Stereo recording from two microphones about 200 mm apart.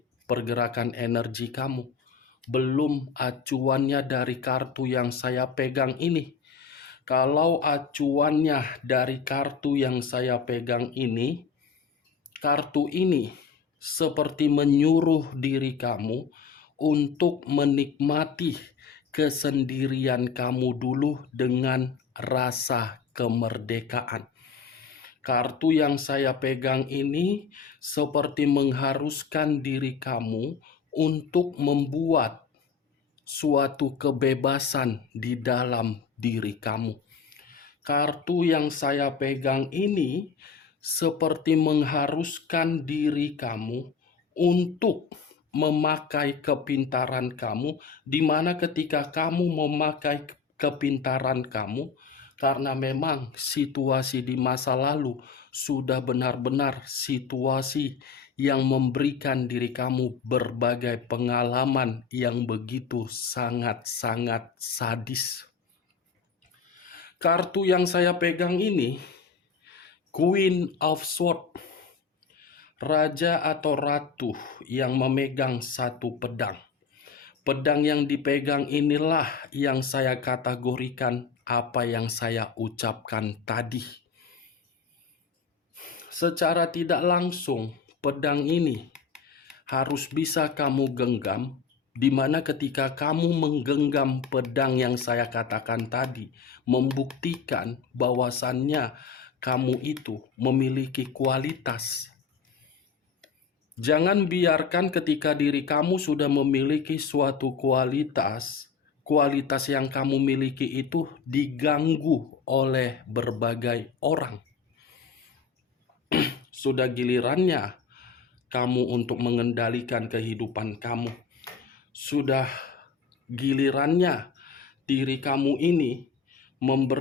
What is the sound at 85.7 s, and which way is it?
Speech, 45° left (ahead or behind).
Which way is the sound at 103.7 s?
50° left (ahead or behind).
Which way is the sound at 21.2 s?
50° left (ahead or behind).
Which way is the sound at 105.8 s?
50° left (ahead or behind).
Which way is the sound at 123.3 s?
50° left (ahead or behind).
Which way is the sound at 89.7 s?
50° left (ahead or behind).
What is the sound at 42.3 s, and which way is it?
Speech, 45° left (ahead or behind).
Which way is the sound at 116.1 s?
50° left (ahead or behind).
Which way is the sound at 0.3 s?
50° left (ahead or behind).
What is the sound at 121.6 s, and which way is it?
Gasp, 45° left (ahead or behind).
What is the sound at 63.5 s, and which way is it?
Speech, 50° left (ahead or behind).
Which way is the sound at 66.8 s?
50° left (ahead or behind).